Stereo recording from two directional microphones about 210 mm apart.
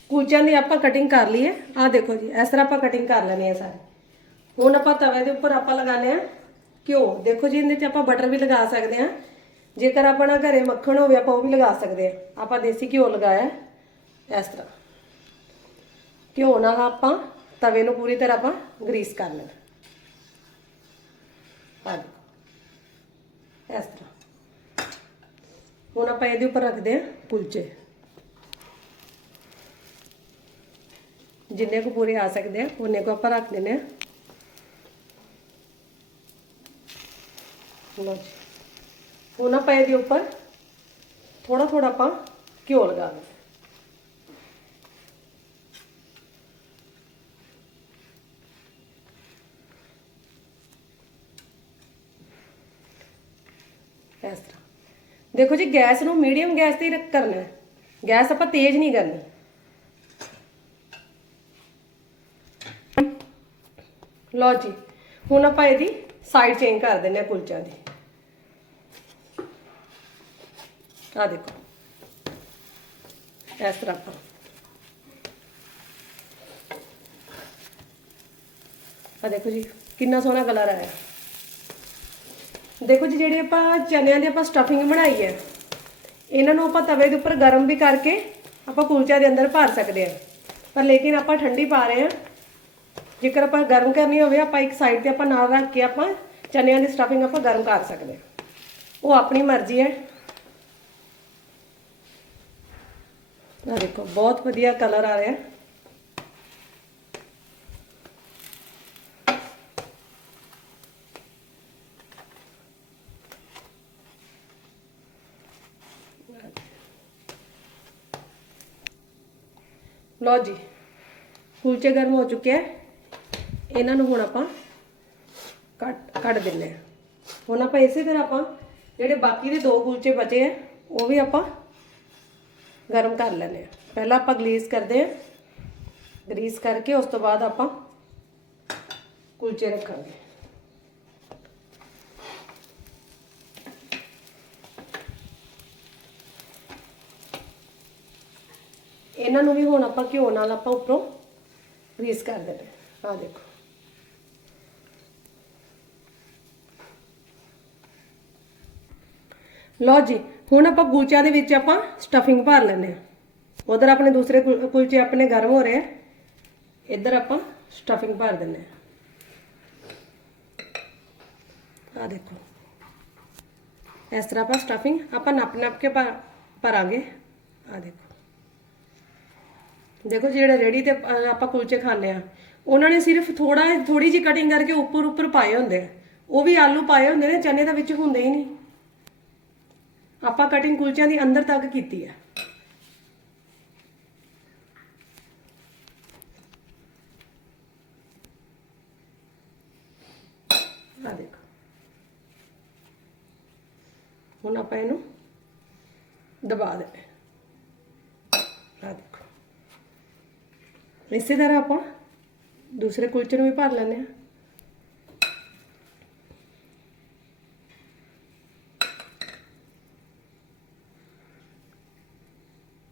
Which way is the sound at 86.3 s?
60° right (ahead or behind).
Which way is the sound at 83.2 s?
55° right (ahead or behind).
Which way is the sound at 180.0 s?
65° right (ahead or behind).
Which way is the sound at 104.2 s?
60° right (ahead or behind).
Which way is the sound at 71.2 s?
60° right (ahead or behind).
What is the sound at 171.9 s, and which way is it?
Speech, 65° right (ahead or behind).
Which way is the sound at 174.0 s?
55° right (ahead or behind).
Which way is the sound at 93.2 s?
55° right (ahead or behind).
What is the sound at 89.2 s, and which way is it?
A woman's voice, 55° right (ahead or behind).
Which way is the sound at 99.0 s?
40° right (ahead or behind).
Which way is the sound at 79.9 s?
55° right (ahead or behind).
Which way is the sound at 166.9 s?
60° right (ahead or behind).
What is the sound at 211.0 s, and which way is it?
Speech, 65° right (ahead or behind).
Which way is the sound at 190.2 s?
65° right (ahead or behind).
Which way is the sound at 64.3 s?
55° right (ahead or behind).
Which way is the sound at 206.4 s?
60° right (ahead or behind).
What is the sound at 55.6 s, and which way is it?
A woman's voice, 55° right (ahead or behind).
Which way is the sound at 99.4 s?
55° right (ahead or behind).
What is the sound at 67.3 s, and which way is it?
A woman's voice, 55° right (ahead or behind).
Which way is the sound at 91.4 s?
60° right (ahead or behind).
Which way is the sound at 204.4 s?
60° right (ahead or behind).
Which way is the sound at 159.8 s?
60° right (ahead or behind).